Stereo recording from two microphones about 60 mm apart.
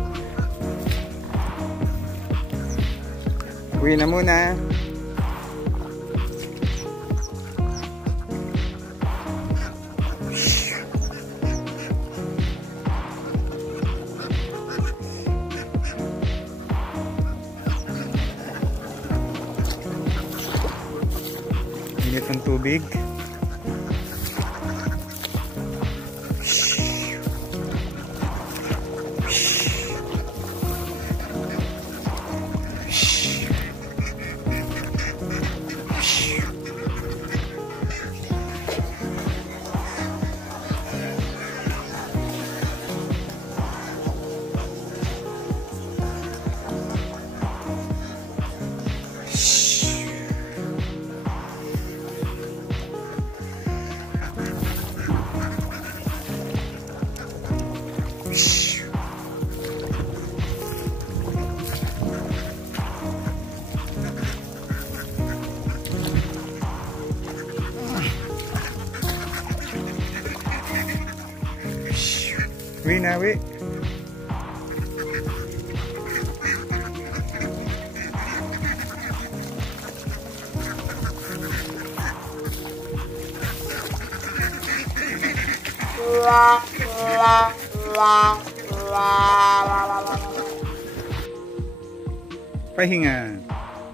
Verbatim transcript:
Uwi na muna. Init ng tubig. Uwi na, uwi. La la la la la la. Pahinga.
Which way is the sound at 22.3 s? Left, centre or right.
Left.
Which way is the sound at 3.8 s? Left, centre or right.
Left.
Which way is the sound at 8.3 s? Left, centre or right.
Centre.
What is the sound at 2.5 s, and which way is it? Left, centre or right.
Music, centre.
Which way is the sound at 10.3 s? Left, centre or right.
Left.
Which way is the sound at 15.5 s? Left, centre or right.
Centre.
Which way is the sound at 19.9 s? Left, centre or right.
Centre.